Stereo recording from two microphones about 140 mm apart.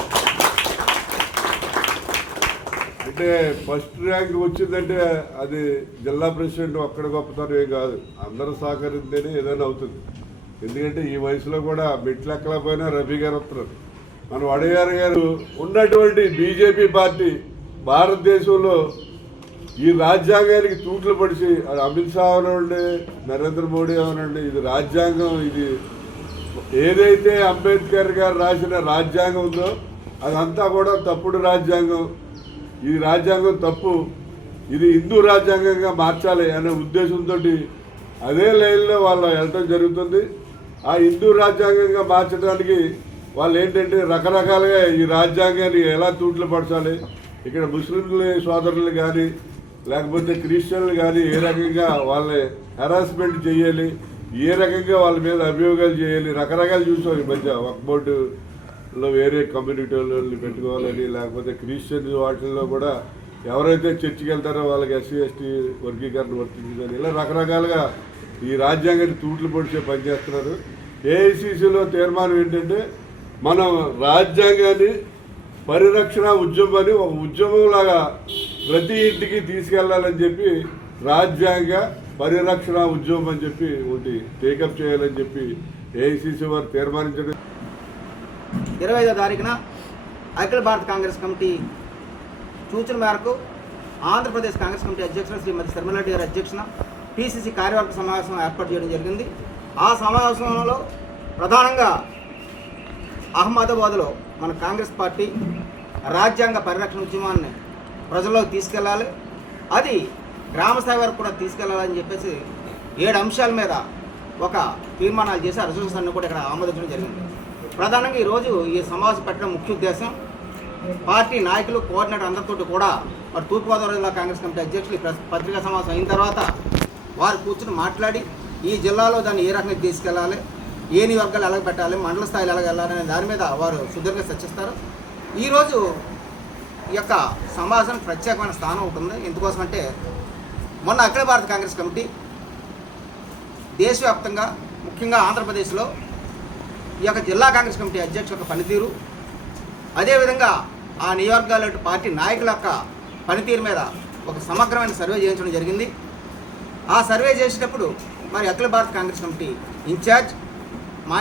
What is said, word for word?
అంటే first rank వచ్చిందంటే అది జిల్లా ప్రెసిడెంట్ ఒక్కడ గొప్పతనం ఏం కాదు, అందరూ సహకరిస్తేనే ఏదైనా అవుతుంది. ఎందుకంటే ఈ వయసులో కూడా మెట్లు ఎక్కలేకపోయినా రఫీ గారు వస్తున్నారు. మన వడయారు గారు ఉన్నటువంటి బీజేపీ పార్టీ భారతదేశంలో ఈ రాజ్యాంగానికి తూట్లు పడిచి, అది అమిత్ షా అవనండి, నరేంద్ర మోడీ అవనండి, ఇది రాజ్యాంగం, ఇది ఏదైతే అంబేద్కర్ గారు రాసిన రాజ్యాంగం ఉందో అదంతా కూడా తప్పుడు రాజ్యాంగం, ఈ రాజ్యాంగం తప్పు, ఇది హిందూ రాజ్యాంగంగా మార్చాలి అనే ఉద్దేశంతో అదే లైన్లో వాళ్ళు వెళ్ళటం జరుగుతుంది. ఆ హిందూ రాజ్యాంగంగా మార్చడానికి వాళ్ళు ఏంటంటే రకరకాలుగా ఈ రాజ్యాంగాన్ని ఎలా తూట్లు పరచాలి, ఇక్కడ ముస్లింల సోదరులు కానీ లేకపోతే క్రిస్టియన్లు కానీ ఏ రకంగా వాళ్ళని హెరాస్మెంట్ చేయాలి, ఏ రకంగా వాళ్ళ మీద అభియోగాలు చేయాలి, రకరకాలు చూసాం ఈ మధ్య. వక్ఫ్ బోర్డులో వేరే కమ్యూనిటీ వాళ్ళని పెట్టుకోవాలని, లేకపోతే క్రిస్టియన్ వాటిల్లో కూడా ఎవరైతే చర్చికి వెళ్తారో వాళ్ళకి ఎస్సీ ఎస్టీ వర్గీకరణ వర్తించిందని, ఇలా రకరకాలుగా ఈ రాజ్యాంగాన్ని తూట్లు పొడిచే పనిచేస్తున్నారు. ఏఐసిసిలో తీర్మానం ఏంటంటే మనం రాజ్యాంగాన్ని పరిరక్షణ ఉద్యమాన్ని ఒక ఉద్యమంలాగా ప్రతి ఇంటికి తీసుకెళ్లాలని చెప్పి రాజ్యాంగ పరిరక్షణ ఉద్యమం అని చెప్పి ఒకటి టేకప్ చేయాలని చెప్పి ఏఐసిసి వారు తీర్మానించడం. ఇరవై ఐదో తారీఖున అఖిల భారత కాంగ్రెస్ కమిటీ సూచన మేరకు ఆంధ్రప్రదేశ్ కాంగ్రెస్ కమిటీ అధ్యక్షులు శ్రీమతి శర్మిలారెడ్డి గారి అధ్యక్షన పిసిసి కార్యవర్గ సమావేశం ఏర్పాటు చేయడం జరిగింది. ఆ సమావేశంలో ప్రధానంగా అహ్మదాబాద్లో మన కాంగ్రెస్ పార్టీ రాజ్యాంగ పరిరక్షణ ఉద్యమాన్ని ప్రజల్లోకి తీసుకెళ్ళాలి, అది గ్రామ స్థాయి వరకు కూడా తీసుకెళ్లాలని చెప్పేసి ఏడు అంశాల మీద ఒక తీర్మానాలు చేసి రెజల్యూషన్ను కూడా ఇక్కడ ఆమోదించడం జరిగింది. ప్రధానంగా ఈరోజు ఈ సమావేశం పెట్టడం ముఖ్య ఉద్దేశం పార్టీ నాయకులు కోఆర్డినేటర్ అందరితో కూడా మరి తూర్పుగోదావరి జిల్లా కాంగ్రెస్ కమిటీ అధ్యక్షులు పత్రికా సమావేశం అయిన తర్వాత వారు కూర్చుని మాట్లాడి ఈ జిల్లాలో దాన్ని ఏ రకంగా తీసుకెళ్లాలి, ఏ నివర్గాలు ఎలాగ పెట్టాలి, మండల స్థాయిలో ఎలాగ వెళ్ళాలనే దాని మీద వారు సుదీర్ఘంగా చర్చిస్తారు. ఈరోజు ఈ యొక్క సమావేశానికి ప్రత్యేకమైన స్థానం ఉంటుంది. ఎందుకోసమంటే మొన్న అఖిల భారత కాంగ్రెస్ కమిటీ దేశవ్యాప్తంగా ముఖ్యంగా ఆంధ్రప్రదేశ్లో ఈ యొక్క జిల్లా కాంగ్రెస్ కమిటీ అధ్యక్షుల యొక్క పనితీరు, అదేవిధంగా ఆ నియోజకవర్గాల పార్టీ నాయకుల యొక్క పనితీరు మీద ఒక సమగ్రమైన సర్వే చేయించడం జరిగింది. ఆ సర్వే చేసేటప్పుడు మరి అఖిల భారత కాంగ్రెస్ కమిటీ ఇన్ఛార్జ్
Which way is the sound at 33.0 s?
15° left (ahead or behind).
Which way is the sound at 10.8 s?
20° left (ahead or behind).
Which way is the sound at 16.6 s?
10° left (ahead or behind).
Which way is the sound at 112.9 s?
20° left (ahead or behind).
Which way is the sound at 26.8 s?
10° left (ahead or behind).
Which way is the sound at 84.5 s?
15° left (ahead or behind).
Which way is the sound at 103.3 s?
20° left (ahead or behind).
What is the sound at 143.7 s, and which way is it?
A man's voice, centre (ahead or behind).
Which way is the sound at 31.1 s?
15° left (ahead or behind).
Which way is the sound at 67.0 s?
10° left (ahead or behind).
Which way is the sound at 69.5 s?
10° left (ahead or behind).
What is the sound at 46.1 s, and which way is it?
A man's voice, 15° left (ahead or behind).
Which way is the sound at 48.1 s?
10° left (ahead or behind).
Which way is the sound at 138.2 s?
Centre (ahead or behind).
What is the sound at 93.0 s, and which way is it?
A man's voice, 20° left (ahead or behind).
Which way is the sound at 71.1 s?
10° left (ahead or behind).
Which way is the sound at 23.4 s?
15° left (ahead or behind).